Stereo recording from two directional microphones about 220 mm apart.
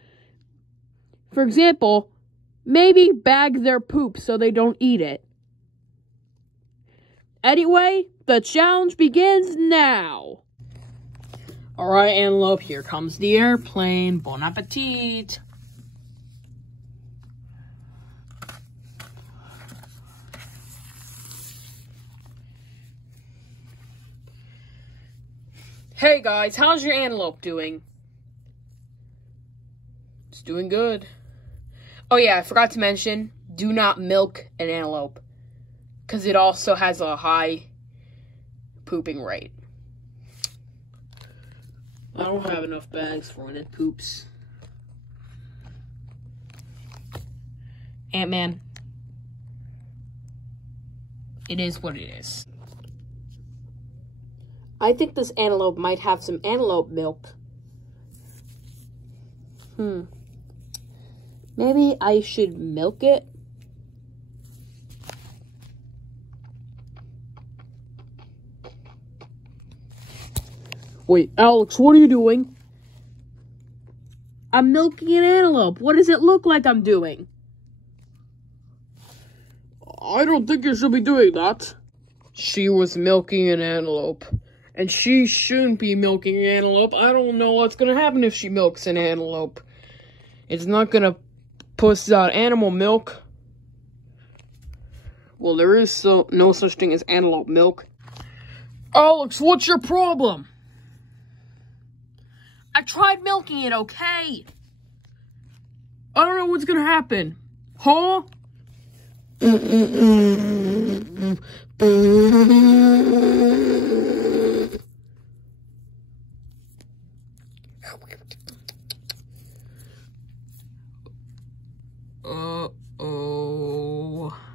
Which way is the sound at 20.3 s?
Centre (ahead or behind).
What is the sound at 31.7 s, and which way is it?
A woman's voice, 5° right (ahead or behind).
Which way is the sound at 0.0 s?
25° right (ahead or behind).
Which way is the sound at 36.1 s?
5° right (ahead or behind).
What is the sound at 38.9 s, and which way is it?
Speech, 5° right (ahead or behind).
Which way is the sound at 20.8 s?
5° right (ahead or behind).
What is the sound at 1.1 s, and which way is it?
A woman's voice, 25° right (ahead or behind).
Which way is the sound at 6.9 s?
25° right (ahead or behind).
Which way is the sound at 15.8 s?
20° right (ahead or behind).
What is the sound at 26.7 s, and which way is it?
Speech, 5° right (ahead or behind).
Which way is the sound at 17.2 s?
15° right (ahead or behind).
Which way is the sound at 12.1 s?
15° right (ahead or behind).